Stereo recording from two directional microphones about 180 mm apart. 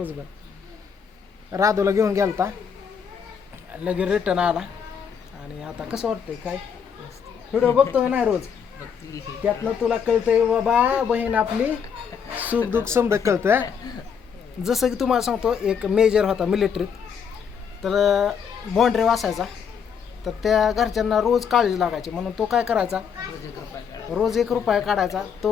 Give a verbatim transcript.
राधूला घेऊन गेलता, लगेच रिटर्न आला. आणि आता कसं वाटतंय काय व्हिडिओ बघतोय नाही रोज, त्यातनं तुला कळतंय बाबा बहीण आपली सुख दुःख समजा कळतंय. जसं की तुम्हाला सांगतो, एक मेजर होता मिलिटरीत, तर बॉन्ड्री वाचायचा, तर त्या घरच्यांना रोज काळजी लागायची, म्हणून तो काय करायचा, रोज एक रुपया काढायचा. तो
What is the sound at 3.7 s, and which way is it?
Speech, 5° right (ahead or behind).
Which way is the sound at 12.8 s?
15° right (ahead or behind).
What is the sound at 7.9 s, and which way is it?
Speech, 5° right (ahead or behind).